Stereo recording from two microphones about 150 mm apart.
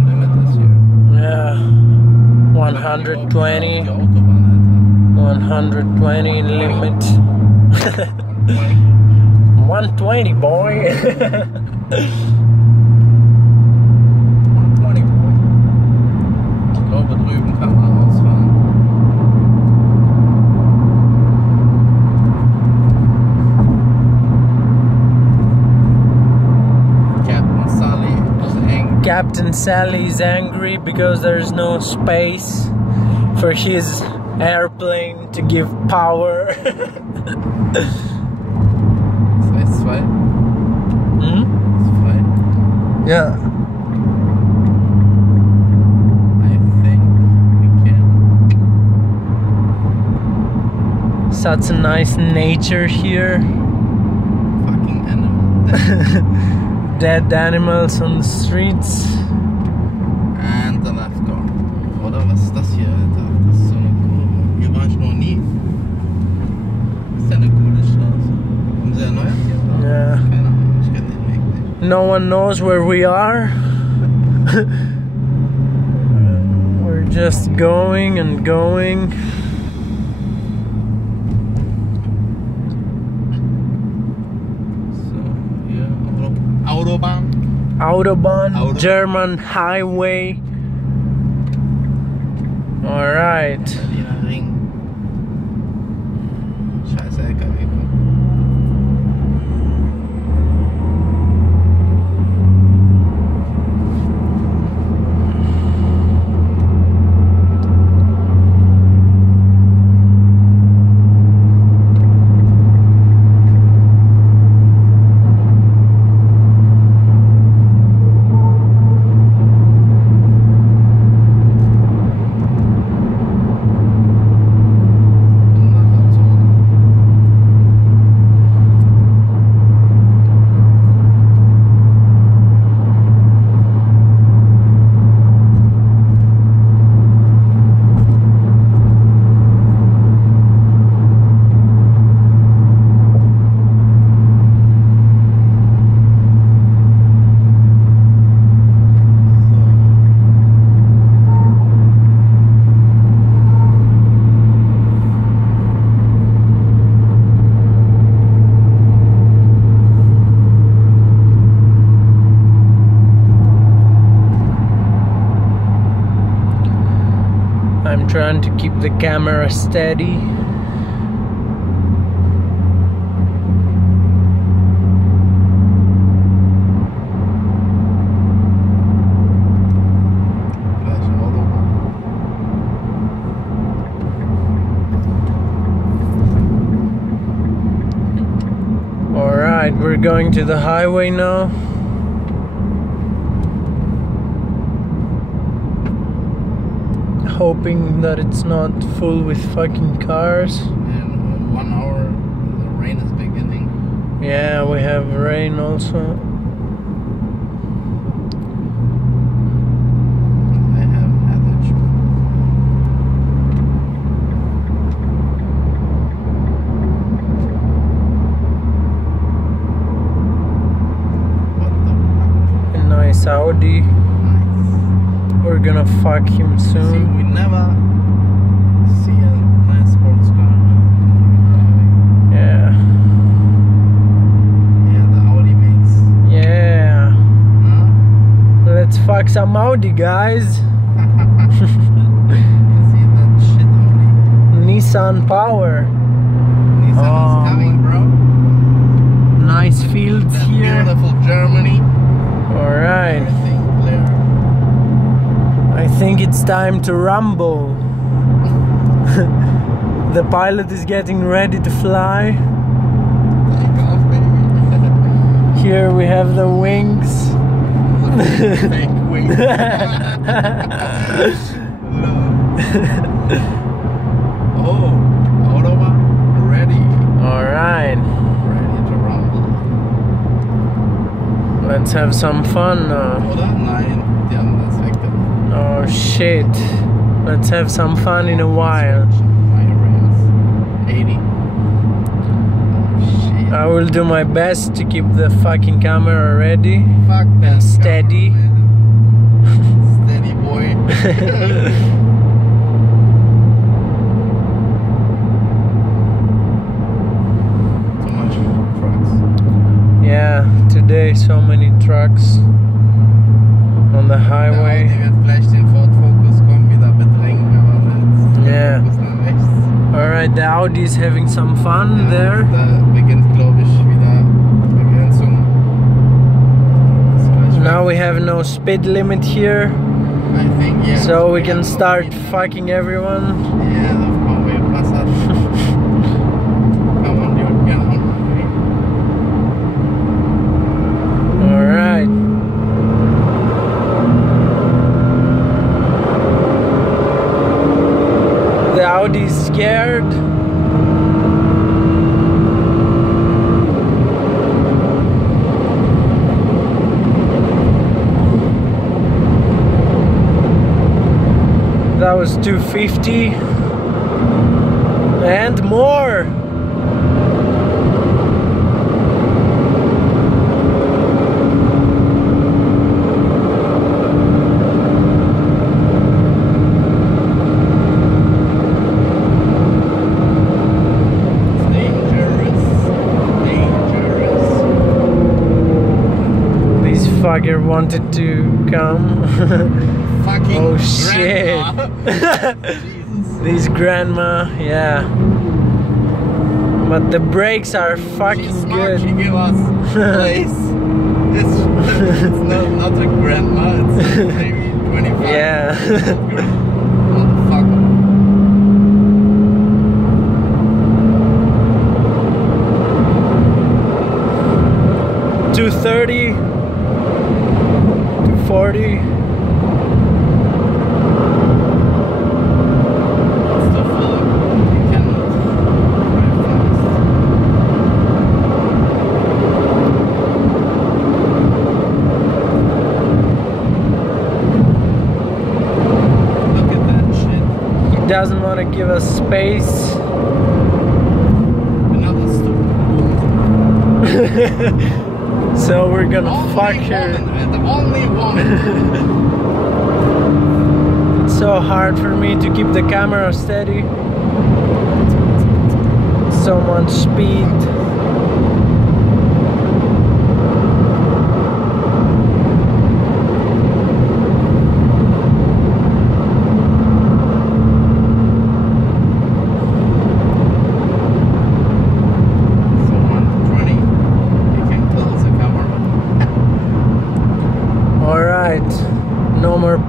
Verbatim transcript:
limit this year. Yeah, one hundred twenty. one hundred twenty limit. one twenty, boy. one twenty, boy. Ich glaube, drüben kann man ausfahren. Captain Sully is angry. Captain Sully is angry because there's no space for his airplane to give power. Ist frei? Mhm. Ist frei? Ja. I think we can. Such a nice nature here. Fucking animal. Dead animals on the streets. And the left door. Oder was ist das hier, Alter? Das ist so eine Kurve. Hier war ich noch nie. Das ist ja eine coole Straße. Haben sie erneuert hier? Yeah. Keine Ahnung, ich kenn den Weg nicht. No one knows where we are. We're just going and going. So, hier Autobahn. Autobahn. Autobahn. German highway. Alright. Berliner Ring. Scheiß L K W. I'm trying to keep the camera steady. Alright, we're going to the highway now. Hoping that it's not full with fucking cars. In one hour the rain is beginning. Yeah, we have rain also. I have allergy. What the fuck? A nice Audi. We're gonna fuck him soon. See, we never see a nice sports car. Yeah. Yeah, the Audi makes. Yeah. Huh? Let's fuck some Audi, guys. You see that shit Audi? Nissan Power. Nissan oh. is coming, bro. Nice fields that here. Beautiful Germany. Alright. I think it's time to rumble. The pilot is getting ready to fly. Take off, baby. Here we have the wings. Fake wings. Oh, Automa, ready. Alright. Ready to rumble. Let's have some fun now. Oh shit. Let's have some fun in a while. eighty. Oh, I will do my best to keep the fucking camera ready. Fuck and steady. Camera, steady boy. So much trucks. Yeah, today so many trucks on the highway. Yeah. Alright, the Audi is having some fun ja, there. Da beginnt, glaube ich, wieder Begrenzung. Now we have no speed limit here. I think, yeah. So we can start fucking everyone. Yeah, da brauchen wir Passat. Kann man die gerne angucken. Alright. The Audi is scared. That was two fifty and more. Fucker wanted to come. Fucking oh shit. This grandma, yeah. But the brakes are fucking She's good. She gave us place. It's, it's not, not a grandma, it's maybe twenty-five. Yeah. Motherfucker. two thirty. forty. Look at that shit. He doesn't want to give us space. Another stupid. So we're gonna only fuck her. Woman, the only woman. It's so hard for me to keep the camera steady. So much speed. No more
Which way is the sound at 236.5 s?
5° left (ahead or behind).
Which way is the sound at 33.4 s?
35° left (ahead or behind).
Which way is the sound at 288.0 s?
20° left (ahead or behind).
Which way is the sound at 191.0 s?
15° left (ahead or behind).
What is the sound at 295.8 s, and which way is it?
Speech, centre (ahead or behind).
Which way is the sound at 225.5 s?
15° left (ahead or behind).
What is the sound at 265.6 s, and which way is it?
Speech, 15° left (ahead or behind).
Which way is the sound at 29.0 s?
25° left (ahead or behind).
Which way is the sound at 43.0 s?
15° left (ahead or behind).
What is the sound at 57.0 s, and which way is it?
Speech, 10° left (ahead or behind).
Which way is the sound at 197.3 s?
20° right (ahead or behind).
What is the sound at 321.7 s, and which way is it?
Speech, 10° right (ahead or behind).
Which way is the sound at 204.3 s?
5° right (ahead or behind).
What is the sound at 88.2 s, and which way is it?
Speech, 20° right (ahead or behind).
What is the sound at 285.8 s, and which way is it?
Speech, 10° left (ahead or behind).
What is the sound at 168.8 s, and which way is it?
Speech, 5° left (ahead or behind).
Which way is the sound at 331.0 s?
5° left (ahead or behind).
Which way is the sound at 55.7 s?
25° left (ahead or behind).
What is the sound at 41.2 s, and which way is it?
Vehicle, 50° left (ahead or behind).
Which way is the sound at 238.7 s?
5° left (ahead or behind).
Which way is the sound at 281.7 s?
10° left (ahead or behind).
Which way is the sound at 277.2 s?
5° left (ahead or behind).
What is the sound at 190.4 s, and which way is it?
Speech, centre (ahead or behind).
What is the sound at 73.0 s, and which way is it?
Speech, 25° left (ahead or behind).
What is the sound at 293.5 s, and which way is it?
Speech, centre (ahead or behind).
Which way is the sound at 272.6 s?
10° left (ahead or behind).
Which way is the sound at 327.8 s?
Centre (ahead or behind).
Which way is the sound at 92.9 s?
10° left (ahead or behind).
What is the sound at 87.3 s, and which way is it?
Vehicle, 10° left (ahead or behind).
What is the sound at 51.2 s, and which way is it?
Speech, 5° left (ahead or behind).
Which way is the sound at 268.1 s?
Centre (ahead or behind).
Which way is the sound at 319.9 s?
Centre (ahead or behind).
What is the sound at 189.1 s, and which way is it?
Vehicle, 20° left (ahead or behind).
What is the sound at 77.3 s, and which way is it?
Speech, 15° left (ahead or behind).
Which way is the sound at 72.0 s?
15° left (ahead or behind).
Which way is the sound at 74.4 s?
30° left (ahead or behind).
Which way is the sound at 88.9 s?
10° left (ahead or behind).